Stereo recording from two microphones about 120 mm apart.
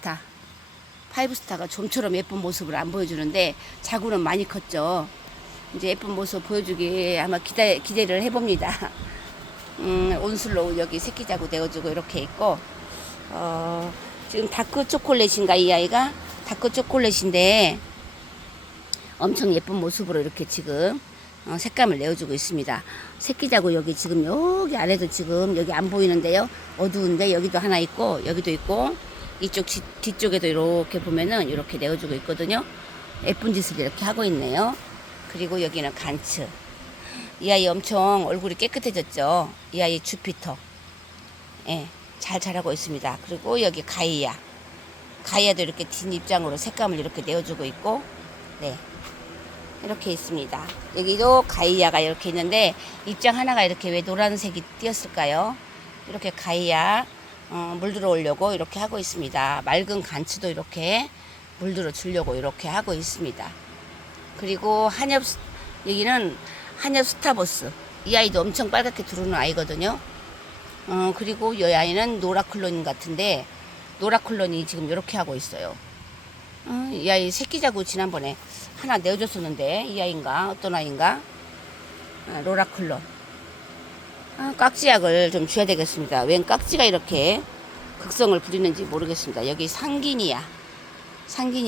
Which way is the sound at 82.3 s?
20° left (ahead or behind).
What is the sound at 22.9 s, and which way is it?
Speech, 15° left (ahead or behind).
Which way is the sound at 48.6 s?
20° right (ahead or behind).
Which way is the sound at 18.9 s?
15° left (ahead or behind).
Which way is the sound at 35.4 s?
5° left (ahead or behind).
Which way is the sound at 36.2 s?
10° right (ahead or behind).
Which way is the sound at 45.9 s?
5° left (ahead or behind).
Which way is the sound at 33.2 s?
20° right (ahead or behind).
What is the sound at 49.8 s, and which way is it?
Speech, 15° right (ahead or behind).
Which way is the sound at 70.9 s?
10° right (ahead or behind).